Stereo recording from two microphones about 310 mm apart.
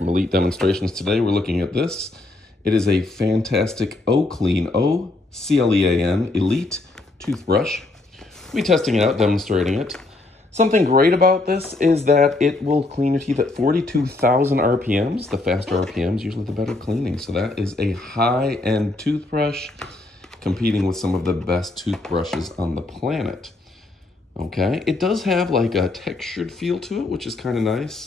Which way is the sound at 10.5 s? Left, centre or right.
Right.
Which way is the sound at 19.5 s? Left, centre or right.
Centre.